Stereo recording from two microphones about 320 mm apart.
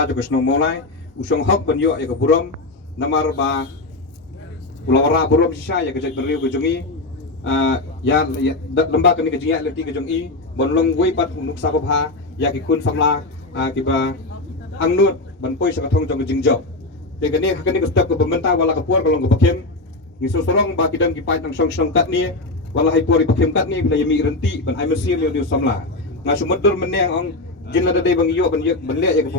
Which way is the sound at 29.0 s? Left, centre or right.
Left.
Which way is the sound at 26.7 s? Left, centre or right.
Left.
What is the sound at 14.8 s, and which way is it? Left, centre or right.
A man's voice, left.